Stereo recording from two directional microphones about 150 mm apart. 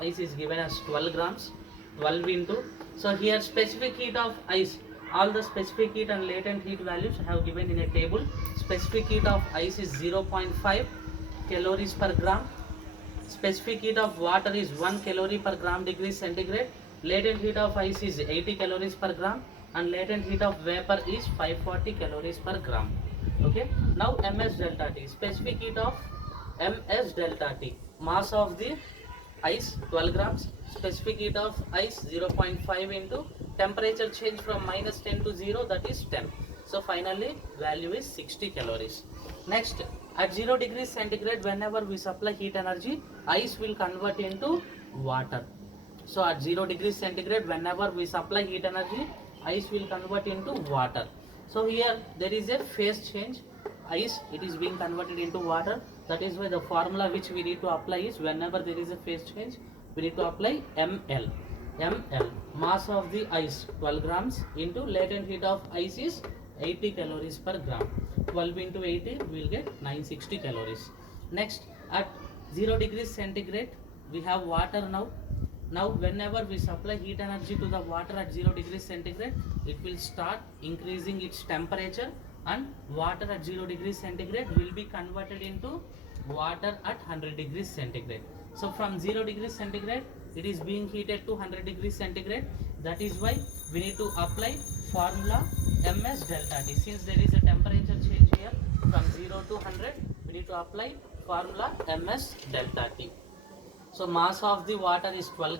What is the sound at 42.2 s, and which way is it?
Speech, 20° left (ahead or behind).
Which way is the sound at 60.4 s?
35° left (ahead or behind).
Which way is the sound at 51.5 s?
30° left (ahead or behind).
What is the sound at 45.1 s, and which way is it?
Speech, 25° left (ahead or behind).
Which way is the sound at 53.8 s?
25° left (ahead or behind).